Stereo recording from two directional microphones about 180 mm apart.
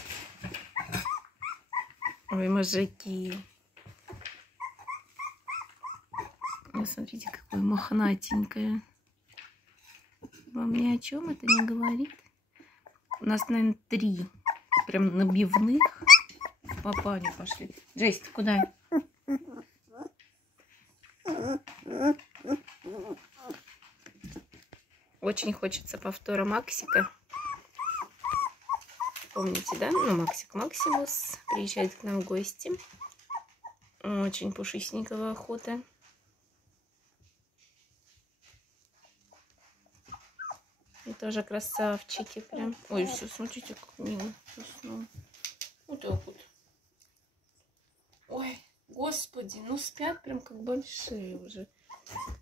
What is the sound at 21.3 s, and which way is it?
Dog, 30° right (ahead or behind).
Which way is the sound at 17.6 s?
10° left (ahead or behind).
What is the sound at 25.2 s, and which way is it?
Speech, 5° right (ahead or behind).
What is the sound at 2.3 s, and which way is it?
Speech, 5° right (ahead or behind).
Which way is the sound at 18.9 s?
25° left (ahead or behind).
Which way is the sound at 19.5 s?
20° right (ahead or behind).